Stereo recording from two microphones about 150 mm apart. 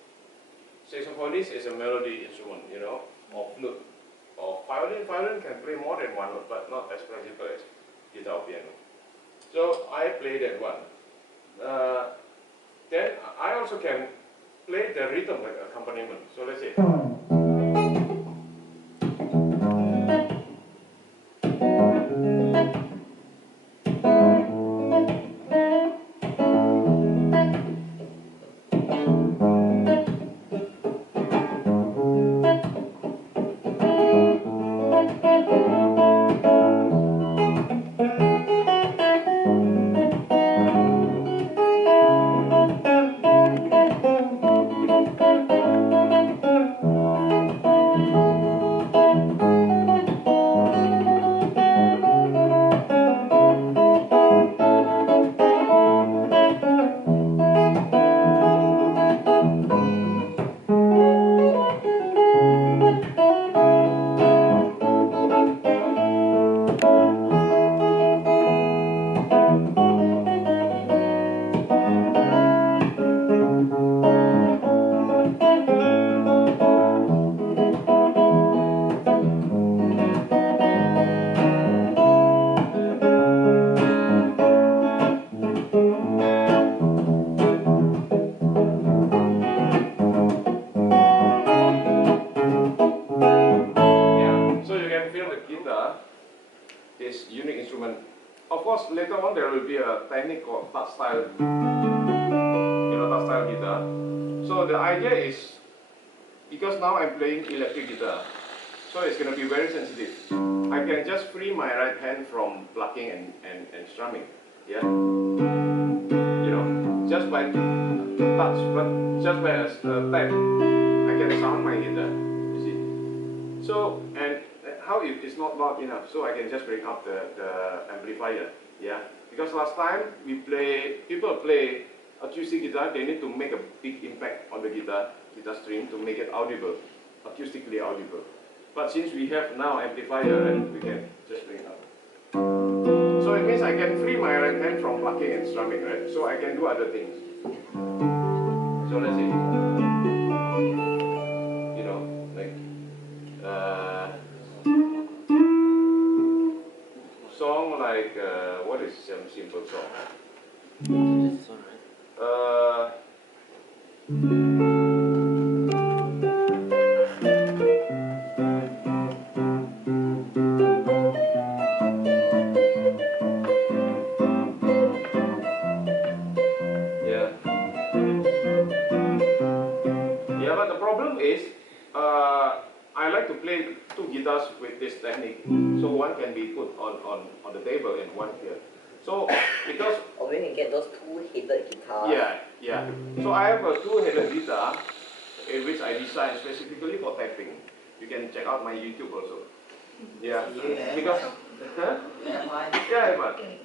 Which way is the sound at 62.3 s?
15° left (ahead or behind).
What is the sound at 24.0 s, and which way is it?
Music, 15° left (ahead or behind).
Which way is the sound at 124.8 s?
15° left (ahead or behind).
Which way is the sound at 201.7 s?
15° left (ahead or behind).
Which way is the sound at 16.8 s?
20° left (ahead or behind).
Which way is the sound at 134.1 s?
10° left (ahead or behind).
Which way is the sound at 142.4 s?
25° left (ahead or behind).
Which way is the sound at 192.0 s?
10° left (ahead or behind).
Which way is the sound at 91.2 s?
15° left (ahead or behind).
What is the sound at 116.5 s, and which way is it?
Music, 15° left (ahead or behind).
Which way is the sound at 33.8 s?
10° left (ahead or behind).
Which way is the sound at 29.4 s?
15° left (ahead or behind).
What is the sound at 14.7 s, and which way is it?
Speech, 10° left (ahead or behind).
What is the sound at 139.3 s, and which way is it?
A man's voice, 10° left (ahead or behind).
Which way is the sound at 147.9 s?
15° left (ahead or behind).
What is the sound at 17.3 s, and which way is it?
Music, 20° left (ahead or behind).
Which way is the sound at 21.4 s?
10° left (ahead or behind).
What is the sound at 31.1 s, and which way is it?
Music, 15° left (ahead or behind).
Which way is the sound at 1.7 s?
10° left (ahead or behind).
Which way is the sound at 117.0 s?
5° left (ahead or behind).